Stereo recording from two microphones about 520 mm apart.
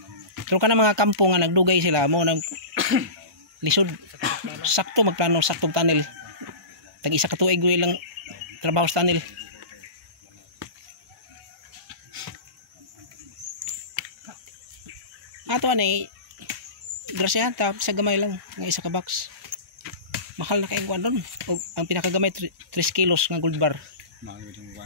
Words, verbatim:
Pero kana mga kampo nga nagdugay sila mo nang lisod sakto magplano saktong tunnel. Tag isa ka tuig lang trabaho sa tunnel. Ato ani grasyahan ta sa gamay lang nga isa ka box. Mahal na kay kuan ron. Og ang pinakagamay three kilos nga gold bar.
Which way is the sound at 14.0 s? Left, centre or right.
Right.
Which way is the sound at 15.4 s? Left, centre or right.
Right.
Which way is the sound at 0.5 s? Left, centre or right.
Right.